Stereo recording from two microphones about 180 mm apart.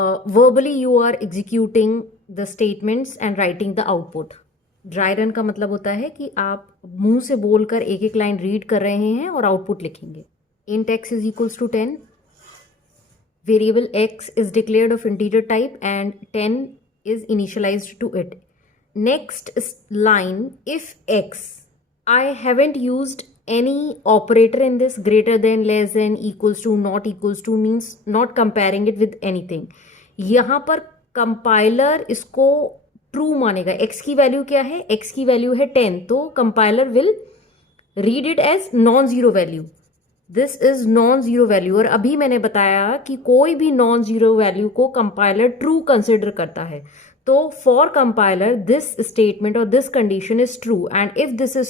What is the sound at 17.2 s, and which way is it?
A woman's voice, 45° left (ahead or behind).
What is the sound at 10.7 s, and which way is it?
A woman's voice, 45° left (ahead or behind).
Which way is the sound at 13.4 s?
40° left (ahead or behind).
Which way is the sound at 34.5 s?
40° left (ahead or behind).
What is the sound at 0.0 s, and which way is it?
A woman's voice, 45° left (ahead or behind).